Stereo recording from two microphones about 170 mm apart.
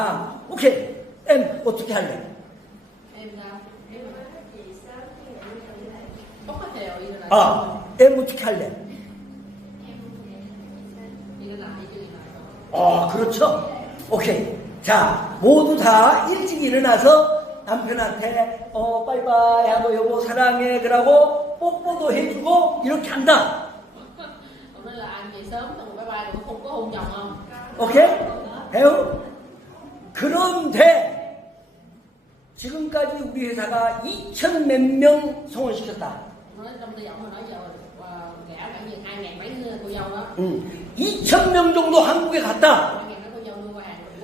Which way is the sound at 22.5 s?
Centre (ahead or behind).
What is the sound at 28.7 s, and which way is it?
A man's voice, 20° left (ahead or behind).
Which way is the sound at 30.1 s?
15° left (ahead or behind).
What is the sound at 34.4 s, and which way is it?
Speech, centre (ahead or behind).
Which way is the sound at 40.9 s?
10° left (ahead or behind).